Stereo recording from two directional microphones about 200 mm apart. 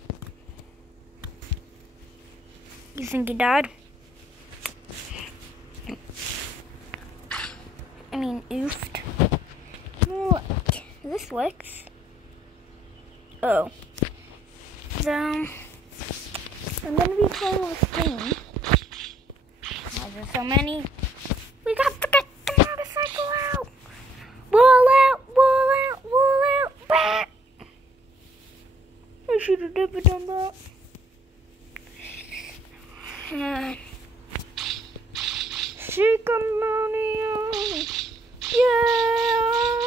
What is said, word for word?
You think he died? I mean, oofed. Look, this works. Oh. So, I'm gonna be playing with Steam. Why is there so many? We got to get the motorcycle out! Wall out! Wall out! Wall out! Bah! I should have never done that. Uh, Chicken Money! Yeah!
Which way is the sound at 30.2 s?
20° right (ahead or behind).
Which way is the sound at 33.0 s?
Centre (ahead or behind).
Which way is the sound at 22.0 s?
5° left (ahead or behind).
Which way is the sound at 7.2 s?
5° left (ahead or behind).